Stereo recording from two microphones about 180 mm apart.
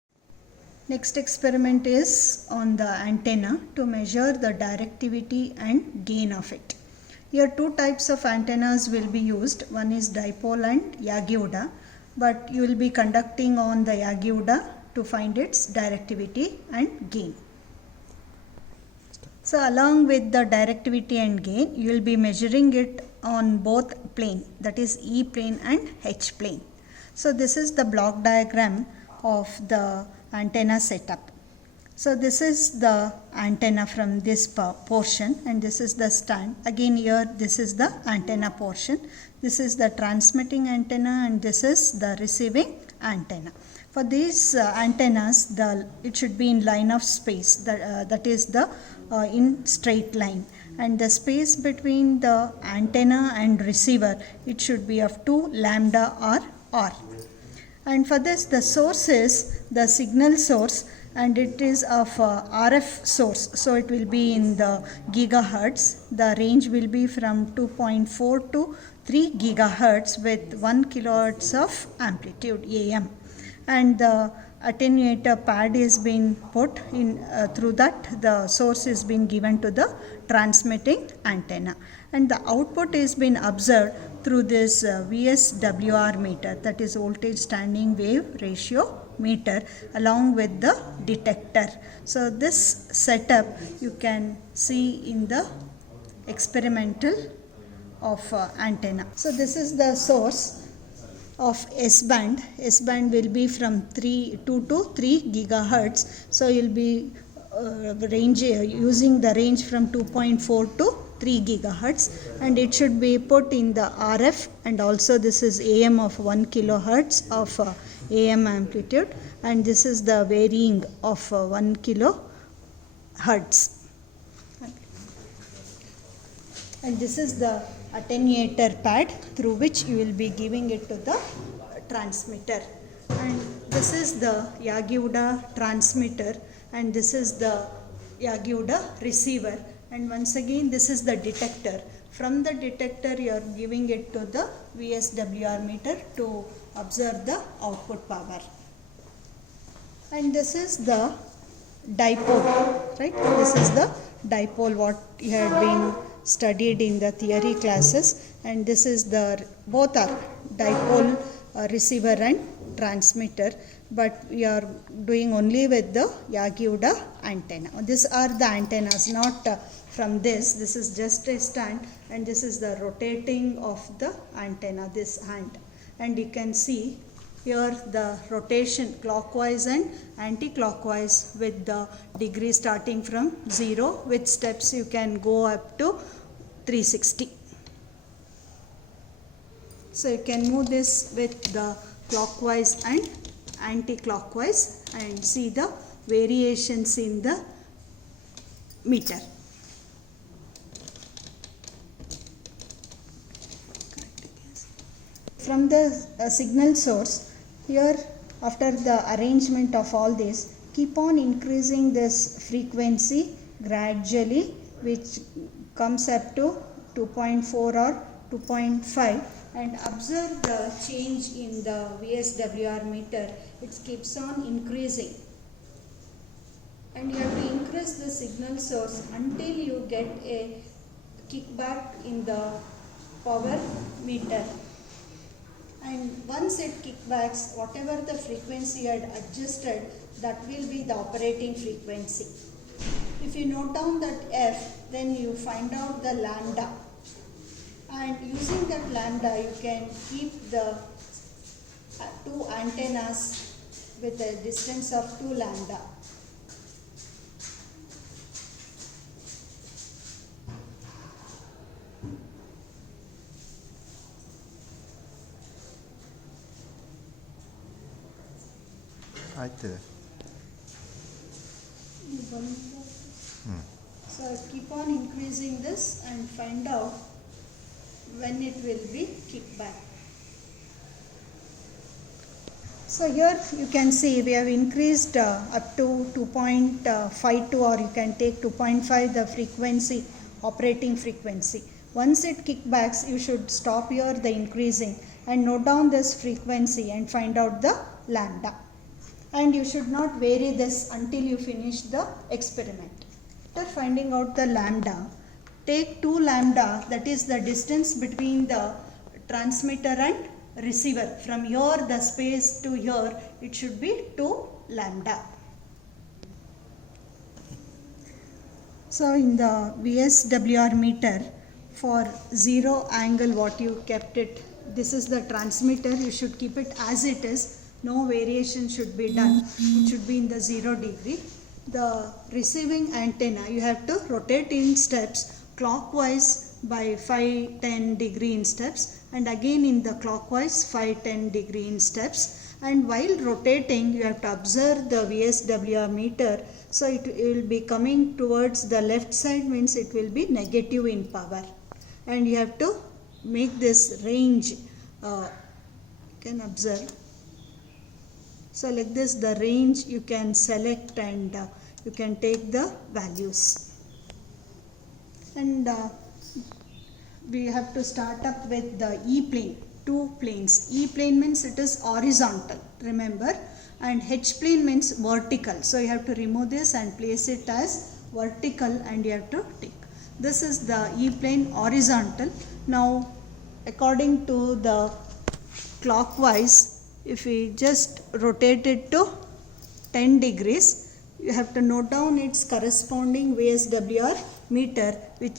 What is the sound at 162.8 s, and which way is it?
A woman's voice, 50° left (ahead or behind).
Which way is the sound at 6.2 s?
80° left.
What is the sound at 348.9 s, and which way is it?
A woman's voice, 60° left (ahead or behind).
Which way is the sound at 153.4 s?
20° left (ahead or behind).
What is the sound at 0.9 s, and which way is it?
A woman's voice, 80° left.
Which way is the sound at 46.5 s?
65° left (ahead or behind).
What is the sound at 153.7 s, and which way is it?
A woman's voice, 45° left (ahead or behind).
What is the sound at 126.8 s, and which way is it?
A woman's voice, 55° left (ahead or behind).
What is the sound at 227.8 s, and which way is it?
A woman's voice, 50° left (ahead or behind).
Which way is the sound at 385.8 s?
65° left (ahead or behind).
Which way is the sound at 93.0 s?
65° left (ahead or behind).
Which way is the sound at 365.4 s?
65° left (ahead or behind).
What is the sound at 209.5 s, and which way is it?
A woman's voice, 40° left (ahead or behind).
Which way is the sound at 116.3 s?
60° left (ahead or behind).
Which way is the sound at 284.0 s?
45° left (ahead or behind).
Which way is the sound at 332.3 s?
55° left (ahead or behind).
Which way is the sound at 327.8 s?
65° left (ahead or behind).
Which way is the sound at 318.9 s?
60° left (ahead or behind).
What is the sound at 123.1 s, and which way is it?
A woman's voice, 60° left (ahead or behind).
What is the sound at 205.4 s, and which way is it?
A woman's voice, 40° left (ahead or behind).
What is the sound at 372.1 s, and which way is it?
A woman's voice, 70° left (ahead or behind).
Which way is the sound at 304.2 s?
50° left (ahead or behind).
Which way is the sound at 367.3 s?
70° left (ahead or behind).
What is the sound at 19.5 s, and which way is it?
A woman's voice, 65° left (ahead or behind).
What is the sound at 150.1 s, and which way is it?
A woman's voice, 50° left (ahead or behind).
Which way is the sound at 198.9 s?
70° left (ahead or behind).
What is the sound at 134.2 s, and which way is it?
A woman's voice, 65° left (ahead or behind).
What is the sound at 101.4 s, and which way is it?
A woman's voice, 55° left (ahead or behind).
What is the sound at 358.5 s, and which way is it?
A woman's voice, 65° left (ahead or behind).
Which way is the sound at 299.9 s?
25° left (ahead or behind).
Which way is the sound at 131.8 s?
65° left (ahead or behind).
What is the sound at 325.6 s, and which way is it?
A woman's voice, 65° left (ahead or behind).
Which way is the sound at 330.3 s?
65° left (ahead or behind).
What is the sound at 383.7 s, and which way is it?
A woman's voice, 45° left (ahead or behind).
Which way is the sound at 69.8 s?
65° left (ahead or behind).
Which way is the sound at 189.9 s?
55° left (ahead or behind).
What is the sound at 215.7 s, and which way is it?
A woman's voice, 40° left (ahead or behind).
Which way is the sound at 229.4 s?
50° left (ahead or behind).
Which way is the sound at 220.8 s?
50° left (ahead or behind).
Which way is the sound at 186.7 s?
65° left (ahead or behind).